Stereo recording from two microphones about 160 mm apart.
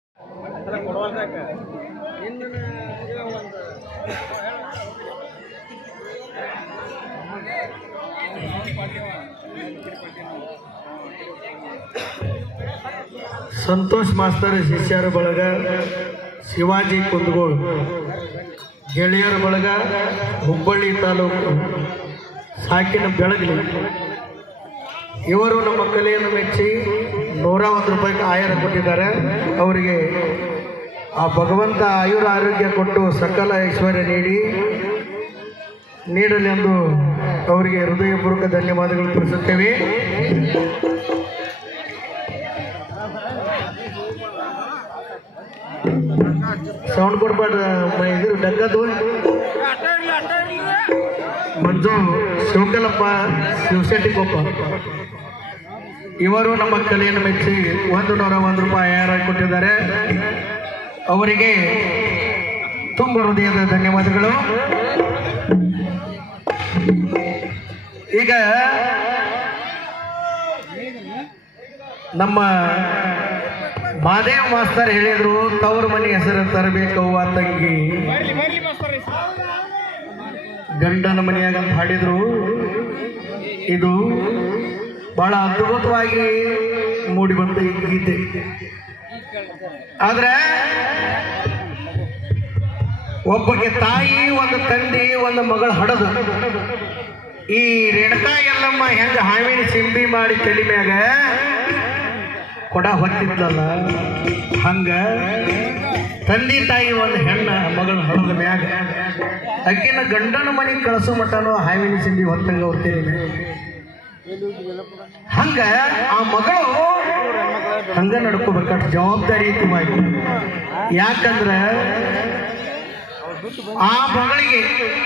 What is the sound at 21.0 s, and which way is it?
A man's voice, 25° left (ahead or behind).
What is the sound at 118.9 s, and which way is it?
A man's voice, 30° left (ahead or behind).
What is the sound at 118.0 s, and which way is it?
A man's voice, 10° left (ahead or behind).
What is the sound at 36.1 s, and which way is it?
A man's voice, 10° left (ahead or behind).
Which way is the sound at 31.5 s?
10° left (ahead or behind).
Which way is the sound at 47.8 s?
20° left (ahead or behind).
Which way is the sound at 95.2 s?
10° left (ahead or behind).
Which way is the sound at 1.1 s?
10° left (ahead or behind).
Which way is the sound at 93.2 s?
5° left (ahead or behind).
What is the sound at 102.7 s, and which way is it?
A man's voice, 5° left (ahead or behind).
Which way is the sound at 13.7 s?
25° left (ahead or behind).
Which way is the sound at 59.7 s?
10° left (ahead or behind).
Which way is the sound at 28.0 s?
5° left (ahead or behind).